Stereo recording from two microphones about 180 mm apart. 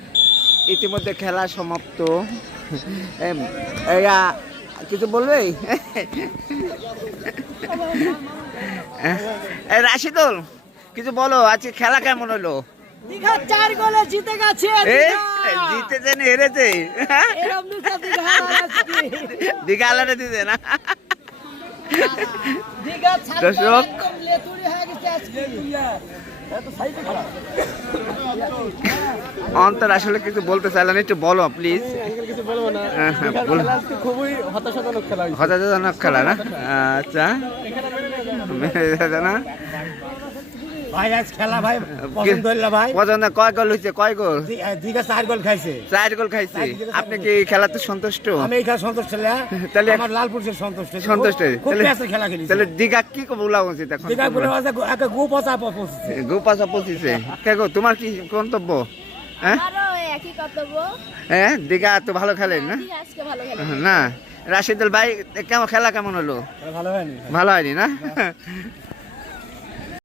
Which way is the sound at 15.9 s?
5° left (ahead or behind).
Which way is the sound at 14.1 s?
35° right (ahead or behind).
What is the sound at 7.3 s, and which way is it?
Speech, centre (ahead or behind).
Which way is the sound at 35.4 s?
5° left (ahead or behind).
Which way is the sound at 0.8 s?
Centre (ahead or behind).